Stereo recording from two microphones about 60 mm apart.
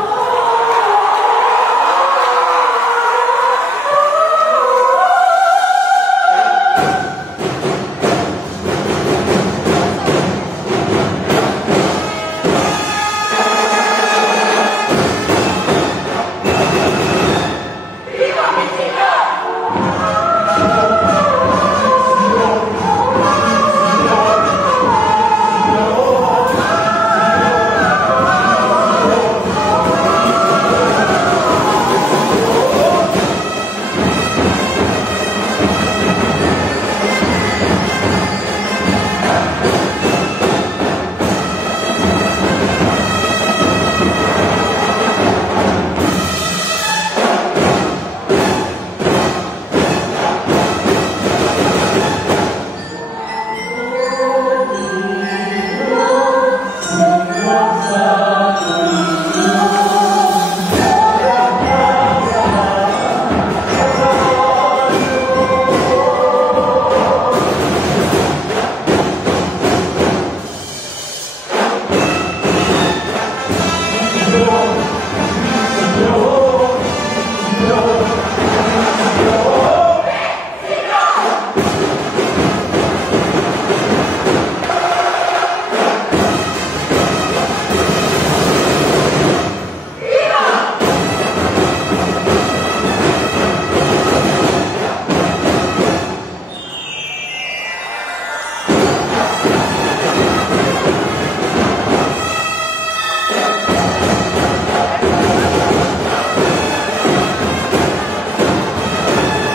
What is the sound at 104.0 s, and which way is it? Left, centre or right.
Music, right.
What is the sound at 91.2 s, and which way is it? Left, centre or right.
Music, right.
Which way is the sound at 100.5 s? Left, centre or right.
Right.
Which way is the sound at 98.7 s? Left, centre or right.
Right.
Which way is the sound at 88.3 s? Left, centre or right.
Right.